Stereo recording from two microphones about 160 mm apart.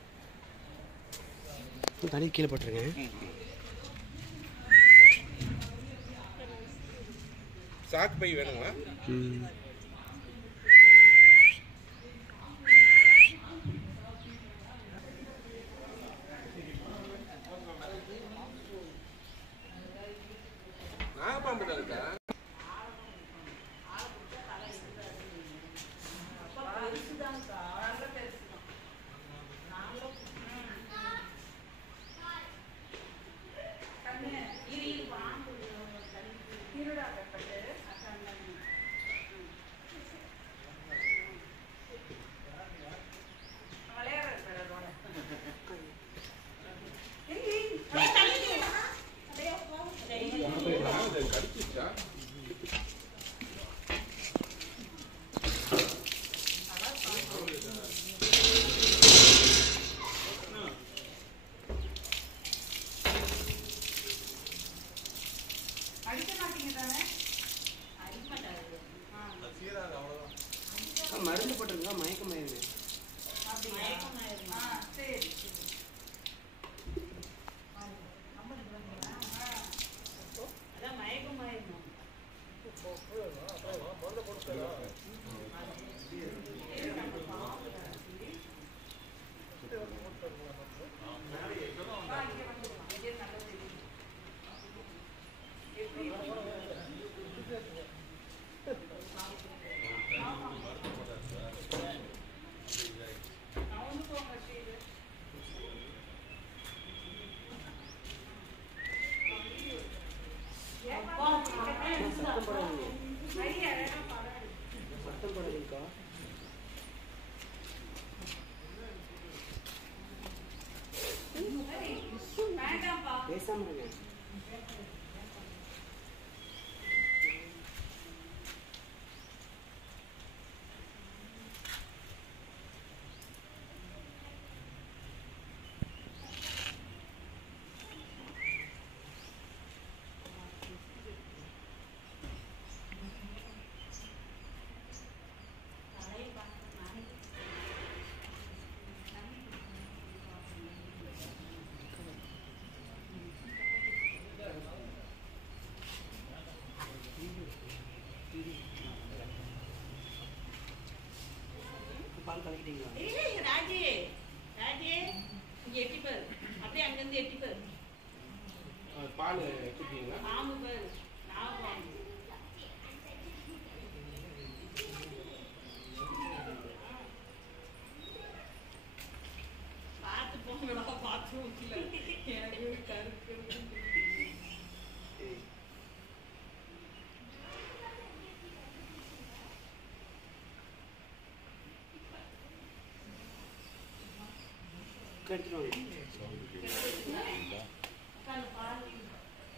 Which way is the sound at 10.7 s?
Centre (ahead or behind).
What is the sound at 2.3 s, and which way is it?
Speech, 10° left (ahead or behind).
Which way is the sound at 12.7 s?
5° right (ahead or behind).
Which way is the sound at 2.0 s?
25° left (ahead or behind).